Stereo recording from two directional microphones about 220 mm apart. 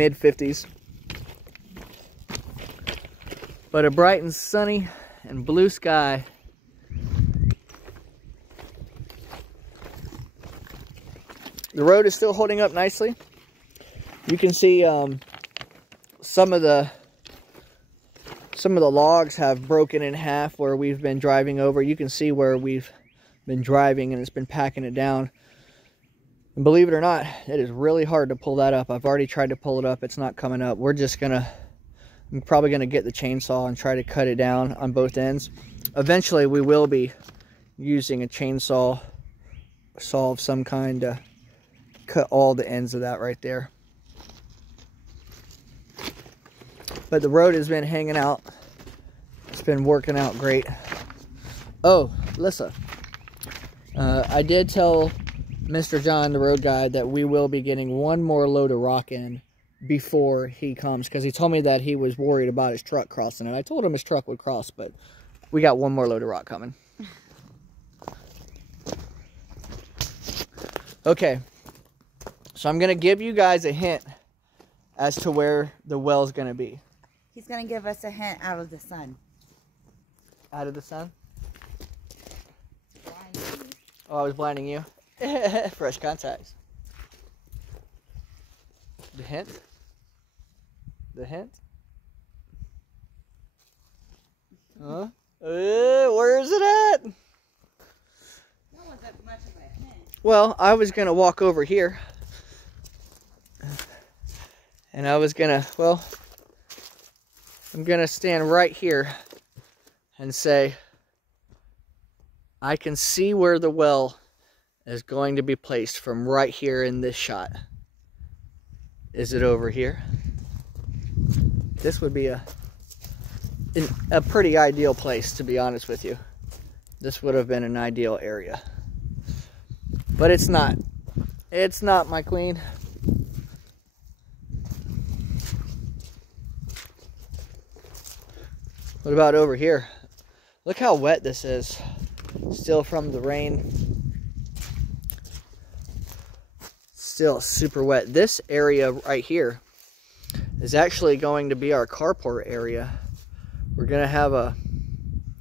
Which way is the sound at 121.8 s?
10° left (ahead or behind).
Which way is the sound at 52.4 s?
20° left (ahead or behind).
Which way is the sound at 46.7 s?
Centre (ahead or behind).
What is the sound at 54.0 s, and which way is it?
Speech, 20° left (ahead or behind).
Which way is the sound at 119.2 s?
Centre (ahead or behind).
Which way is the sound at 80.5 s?
5° right (ahead or behind).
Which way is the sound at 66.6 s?
10° right (ahead or behind).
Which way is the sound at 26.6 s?
5° left (ahead or behind).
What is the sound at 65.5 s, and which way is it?
Speech, 5° left (ahead or behind).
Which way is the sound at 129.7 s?
5° left (ahead or behind).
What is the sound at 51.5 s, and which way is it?
Zipper, 20° left (ahead or behind).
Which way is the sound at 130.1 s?
10° left (ahead or behind).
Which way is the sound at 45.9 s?
5° right (ahead or behind).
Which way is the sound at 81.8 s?
5° right (ahead or behind).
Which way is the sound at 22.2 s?
5° left (ahead or behind).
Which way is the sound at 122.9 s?
10° right (ahead or behind).